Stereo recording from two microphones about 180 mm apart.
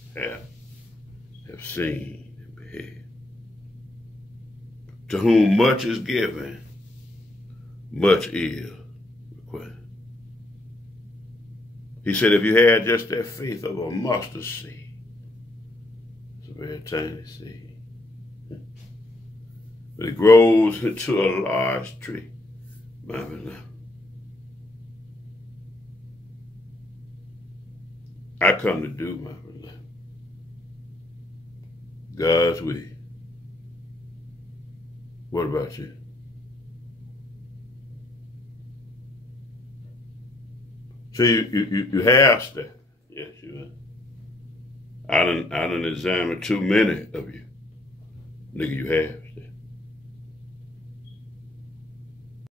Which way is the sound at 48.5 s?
10° left (ahead or behind).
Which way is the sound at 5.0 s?
Centre (ahead or behind).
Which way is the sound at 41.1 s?
20° left (ahead or behind).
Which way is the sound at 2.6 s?
5° left (ahead or behind).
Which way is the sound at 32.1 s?
20° left (ahead or behind).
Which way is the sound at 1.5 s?
10° left (ahead or behind).